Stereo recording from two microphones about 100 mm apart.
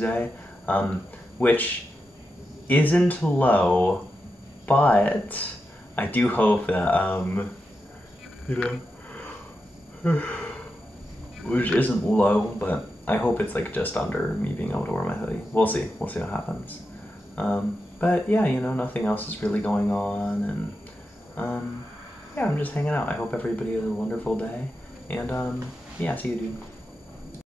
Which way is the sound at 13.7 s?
15° left (ahead or behind).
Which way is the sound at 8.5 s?
15° left (ahead or behind).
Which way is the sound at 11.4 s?
15° left (ahead or behind).